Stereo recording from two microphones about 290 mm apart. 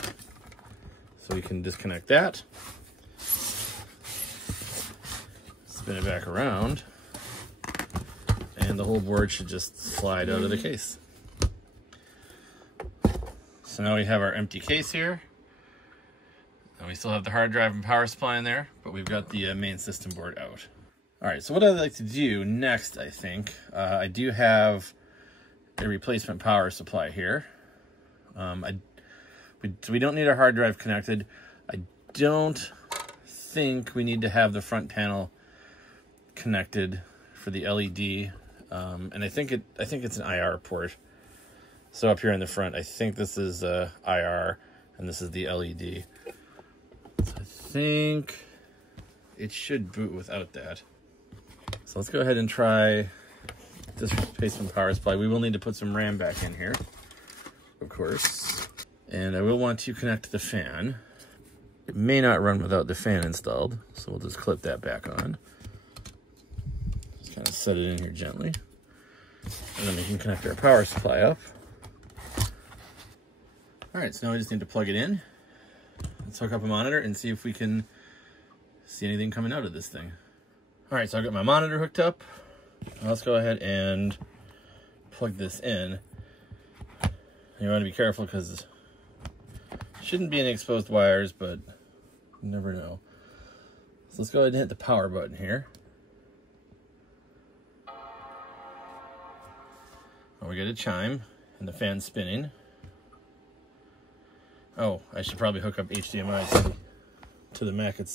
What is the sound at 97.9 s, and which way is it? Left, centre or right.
Music, centre.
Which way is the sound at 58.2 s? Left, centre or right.
Centre.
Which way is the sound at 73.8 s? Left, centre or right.
Centre.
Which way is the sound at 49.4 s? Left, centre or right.
Centre.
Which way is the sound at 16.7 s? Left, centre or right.
Centre.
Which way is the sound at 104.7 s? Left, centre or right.
Centre.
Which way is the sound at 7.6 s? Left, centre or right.
Centre.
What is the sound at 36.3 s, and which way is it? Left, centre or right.
Speech, centre.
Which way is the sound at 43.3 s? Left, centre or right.
Centre.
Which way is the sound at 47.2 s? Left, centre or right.
Centre.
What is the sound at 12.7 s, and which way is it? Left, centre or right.
Power windows, centre.